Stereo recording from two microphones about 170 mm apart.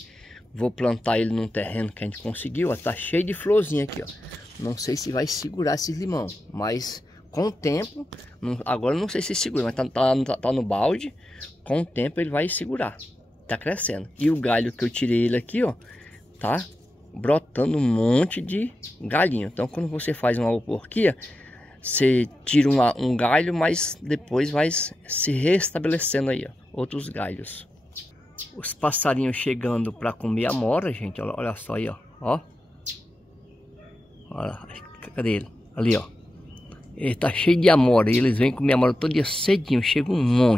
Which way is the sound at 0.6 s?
5° left (ahead or behind).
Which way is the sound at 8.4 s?
5° left (ahead or behind).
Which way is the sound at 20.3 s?
5° left (ahead or behind).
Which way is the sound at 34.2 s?
5° left (ahead or behind).